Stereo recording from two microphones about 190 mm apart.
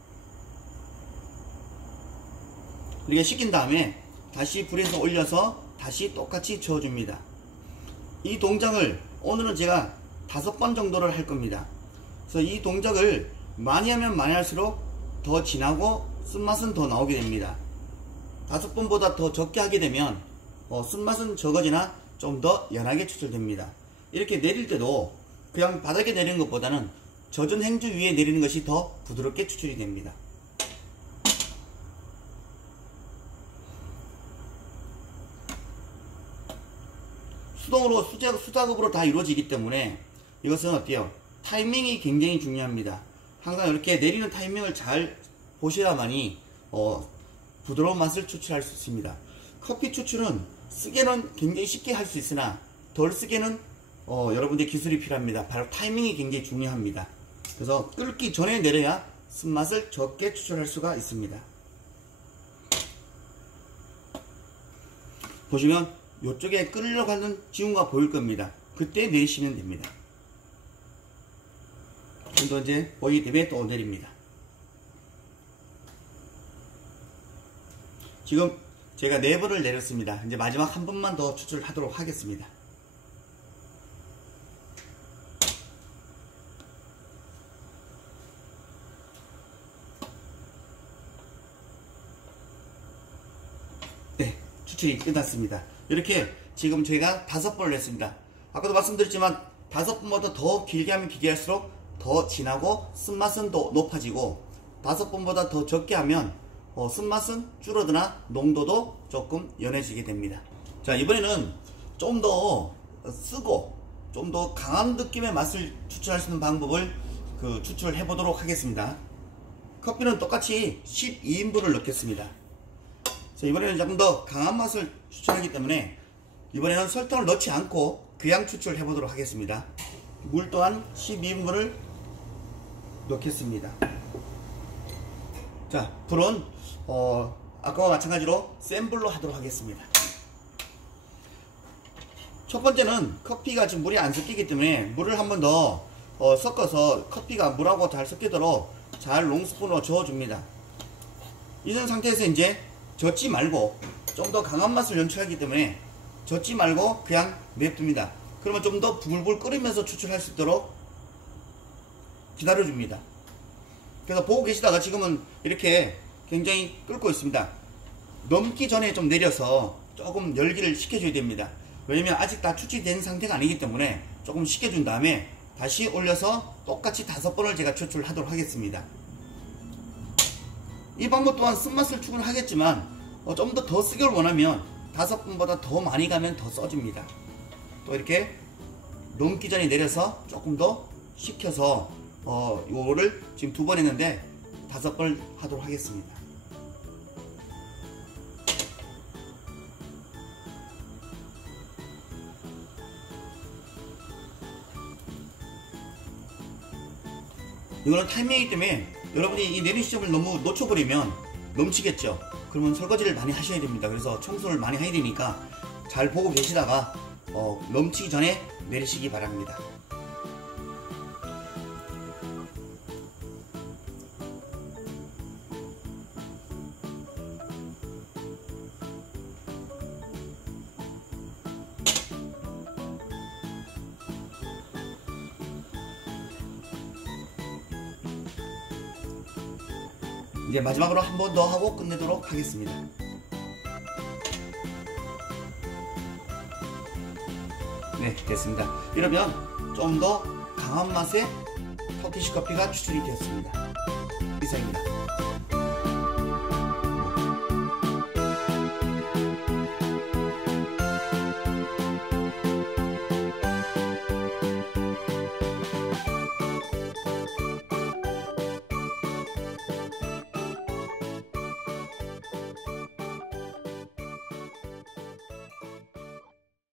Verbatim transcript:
이렇게 식힌 다음에 다시 불에서 올려서 다시 똑같이 저어줍니다. 이 동작을 오늘은 제가 다섯 번 정도를 할 겁니다. 그래서 이 동작을 많이 하면 많이 할수록 더 진하고 쓴맛은 더 나오게 됩니다. 다섯 번보다 더 적게 하게 되면 어, 쓴맛은 적어지나 좀 더 연하게 추출됩니다. 이렇게 내릴 때도 그냥 바닥에 내리는 것보다는 젖은 행주 위에 내리는 것이 더 부드럽게 추출이 됩니다. 수동으로 수작, 수작업으로 다 이루어지기 때문에 이것은 어때요? 타이밍이 굉장히 중요합니다. 항상 이렇게 내리는 타이밍을 잘 보셔야만이 어, 부드러운 맛을 추출할 수 있습니다. 커피 추출은 쓰게는 굉장히 쉽게 할 수 있으나 덜 쓰게는 어, 여러분들의 기술이 필요합니다. 바로 타이밍이 굉장히 중요합니다. 그래서 끓기 전에 내려야 쓴맛을 적게 추출할 수가 있습니다. 보시면 이쪽에 끓으려고 하는 지운가 보일 겁니다. 그때 내리시면 됩니다. 또 이제 보이기 때문에 또 내립니다. 지금 제가 네 번을 내렸습니다. 이제 마지막 한 번만 더 추출하도록 하겠습니다. 네, 추출이 끝났습니다. 이렇게 지금 제가 다섯 번을 냈습니다. 아까도 말씀드렸지만 다섯 번보다 더 길게 하면 길게 할수록 더 진하고 쓴맛은 더 높아지고 다섯 번보다 더 적게 하면 어, 쓴맛은 줄어드나 농도도 조금 연해지게 됩니다. 자, 이번에는 좀 더 쓰고 좀 더 강한 느낌의 맛을 추출할 수 있는 방법을 그 추출을 해보도록 하겠습니다. 커피는 똑같이 십이 인분을 넣겠습니다. 자, 이번에는 조금 더 강한 맛을 추출하기 때문에 이번에는 설탕을 넣지 않고 그냥 추출을 해보도록 하겠습니다. 물 또한 십이 인분을 넣겠습니다. 자, 불은 어, 아까와 마찬가지로 센 불로 하도록 하겠습니다. 첫 번째는 커피가 지금 물이 안 섞이기 때문에 물을 한 번 더 어, 섞어서 커피가 물하고 잘 섞이도록 잘 롱스푼으로 저어줍니다. 이런 상태에서 이제 젓지 말고 좀 더 강한 맛을 연출하기 때문에 젓지 말고 그냥 냅둡니다. 그러면 좀 더 불불 끓이면서 추출할 수 있도록 기다려줍니다. 그래서 보고 계시다가 지금은 이렇게 굉장히 끓고 있습니다. 넘기 전에 좀 내려서 조금 열기를 식혀줘야 됩니다. 왜냐면 아직 다 추출된 상태가 아니기 때문에 조금 식혀준 다음에 다시 올려서 똑같이 다섯 번을 제가 추출하도록 하겠습니다. 이 방법 또한 쓴맛을 추출하겠지만 어, 좀 더 더 쓰기를 원하면 다섯 번보다 더 많이 가면 더 써집니다. 또 이렇게 넘기 전에 내려서 조금 더 식혀서 어, 요거를 지금 두 번 했는데 다섯 번 하도록 하겠습니다. 이거는 타이밍이기 때문에 여러분이 이 내리는 시점을 너무 놓쳐버리면 넘치겠죠. 그러면 설거지를 많이 하셔야 됩니다. 그래서 청소를 많이 해야 되니까 잘 보고 계시다가 어, 넘치기 전에 내리시기 바랍니다. 이제 마지막으로 한 번 더 하고 끝내도록 하겠습니다. 네, 됐습니다. 이러면 좀 더 강한 맛의 터키시 커피가 추출이 되었습니다. 이상입니다.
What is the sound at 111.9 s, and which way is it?
Speech, 40° left (ahead or behind).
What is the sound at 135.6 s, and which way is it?
A man's voice, 45° left (ahead or behind).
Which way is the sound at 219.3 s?
Centre (ahead or behind).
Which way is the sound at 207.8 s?
45° left (ahead or behind).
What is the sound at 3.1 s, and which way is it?
Speech, 40° left (ahead or behind).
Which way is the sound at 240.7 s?
45° left (ahead or behind).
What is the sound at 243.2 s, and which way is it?
Music, centre (ahead or behind).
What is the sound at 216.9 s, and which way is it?
Speech, centre (ahead or behind).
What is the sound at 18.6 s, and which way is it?
A man's voice, 40° left (ahead or behind).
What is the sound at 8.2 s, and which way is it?
A man's voice, 40° left (ahead or behind).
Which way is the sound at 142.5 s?
40° left (ahead or behind).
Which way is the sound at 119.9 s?
40° left (ahead or behind).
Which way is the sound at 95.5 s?
40° left (ahead or behind).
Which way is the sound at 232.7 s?
Centre (ahead or behind).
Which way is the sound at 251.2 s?
Centre (ahead or behind).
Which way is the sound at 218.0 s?
50° left (ahead or behind).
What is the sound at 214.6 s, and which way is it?
Speech, 45° left (ahead or behind).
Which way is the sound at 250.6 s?
45° left (ahead or behind).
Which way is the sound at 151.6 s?
40° left (ahead or behind).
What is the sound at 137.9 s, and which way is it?
Speech, 40° left (ahead or behind).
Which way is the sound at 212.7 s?
45° left (ahead or behind).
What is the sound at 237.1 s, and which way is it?
Music, centre (ahead or behind).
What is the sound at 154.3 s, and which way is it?
Speech, 35° left (ahead or behind).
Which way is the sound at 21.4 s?
40° left (ahead or behind).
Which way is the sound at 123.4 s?
40° left (ahead or behind).